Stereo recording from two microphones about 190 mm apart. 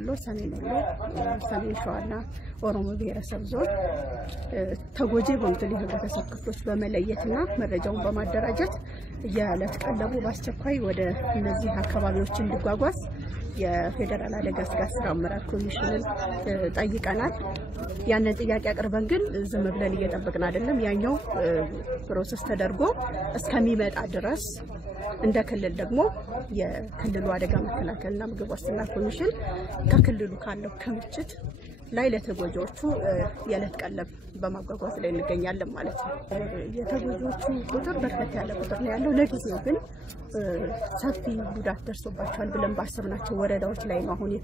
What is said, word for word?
ሰሜን ወሎ ሰሜን ሸዋና ኦሮሞ ብሔረሰብ ዞን ተጎጂ የሆኑትን የህብረተሰብ ክፍሎች በመለየትና መረጃውን በማደራጀት የዕለት ቀለቡ በአስቸኳይ ወደ እነዚህ አካባቢዎች እንዲጓጓዝ የፌደራል አደጋ ስጋት ስራ አመራር ኮሚሽንን ጠይቀናል። ያንን ጥያቄ አቅርበን ግን ዝም ብለን እየጠበቅን አይደለም። ያኛው ፕሮሰስ ተደርጎ እስከሚመጣ ድረስ እንደ ክልል ደግሞ የክልሉ አደጋ መከላከልና ምግብ ዋስትና ኮሚሽን ከክልሉ ካለው ክምችት ላይ ለተጎጂዎቹ የዕለት ቀለብ በማጓጓዝ ላይ እንገኛለን ማለት ነው። የተጎጂዎቹ ቁጥር በርከት ያለ ቁጥር ነው ያለው። ለጊዜው ግን ሰፊ ጉዳት ደርሶባቸዋል ብለን ባሰብናቸው ወረዳዎች ላይ ነው አሁን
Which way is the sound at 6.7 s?
5° left (ahead or behind).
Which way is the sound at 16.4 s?
Centre (ahead or behind).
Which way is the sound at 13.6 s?
Centre (ahead or behind).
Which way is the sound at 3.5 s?
5° left (ahead or behind).